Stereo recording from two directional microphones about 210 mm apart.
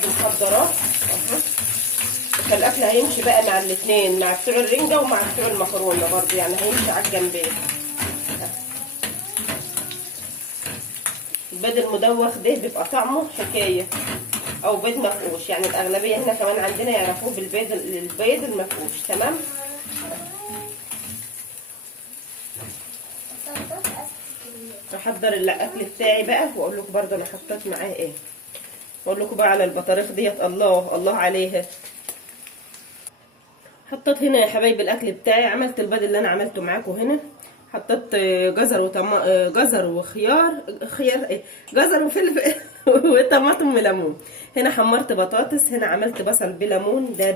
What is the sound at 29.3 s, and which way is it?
A woman's voice, 40° left (ahead or behind).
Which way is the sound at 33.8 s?
40° left (ahead or behind).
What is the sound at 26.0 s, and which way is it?
A woman's voice, 40° left (ahead or behind).